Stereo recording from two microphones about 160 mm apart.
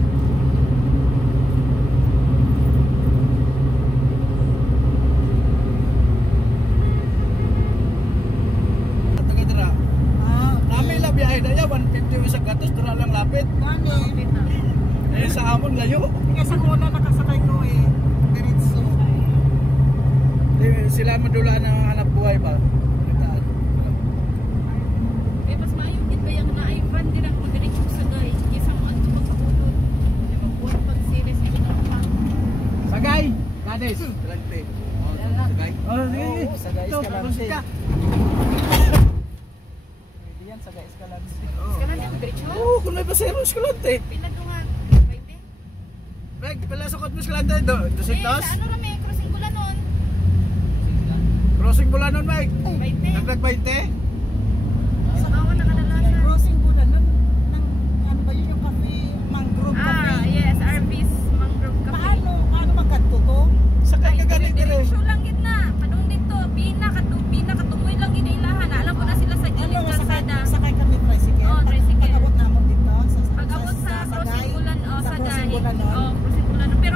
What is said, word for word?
one fifty sa gatos, dura lang lapit. Gani. Eh, sa amon layo. Kasi muna nakasakay ko eh. Diretso. Eh, sila madula ng hanap buhay ba? Eh, mas maayong din ba yung na-ivan din ang diretso sa gay. Isa mo ang magpapulog. May magbuhat pag series ito na pa. Sagay! Gades! Galante. Sagay? Oh, sige. Sagay Escalante. Sagay Escalante. Escalante ang diretso? Oo, kung may pasero Escalante. Pinadungan. Pwede? Reg, pala sukot mo Escalante. Dositos? Eh, sa ano rami? Crossing Bulanon. Crossing Bulanon, Mike? twenty. Nagdag twenty? Sa awan nakadalasan. Crossing Bulanon. Ano ba yun yung cafe? Mangrove Cafe? Ah, yes. Arby's Mangrove Cafe. Paano? Paano magkanto to? Sakay ka galing dire. Diretso lang gitna. Padung dito. Pina, pina, katumoy lang ginailahan. Alam ko na sila sa gilid kalsada. Sakay kami tricycle. Oh, tricycle. Pag-abot naman dito. Pag-abot sa Crossing Bulanon. Oh, Sagay. Oh, Crossing Bulanon. Pero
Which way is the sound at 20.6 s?
85° right.